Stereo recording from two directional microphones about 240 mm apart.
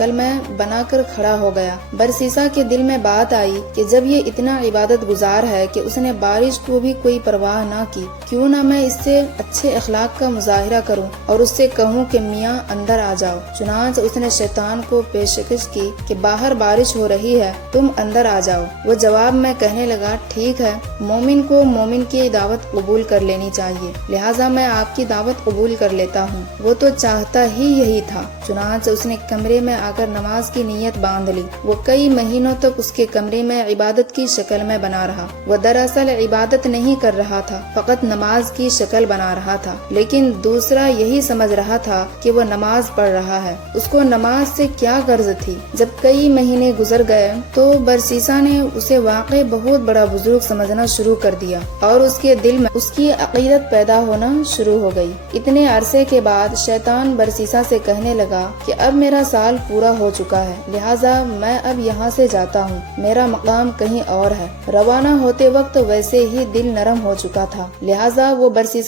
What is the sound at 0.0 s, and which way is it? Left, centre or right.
A woman's voice, right.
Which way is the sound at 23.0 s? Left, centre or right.
Right.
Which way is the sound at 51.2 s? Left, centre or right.
Right.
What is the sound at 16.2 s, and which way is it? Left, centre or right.
A woman's voice, right.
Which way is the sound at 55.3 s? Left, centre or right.
Right.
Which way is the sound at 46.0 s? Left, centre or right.
Right.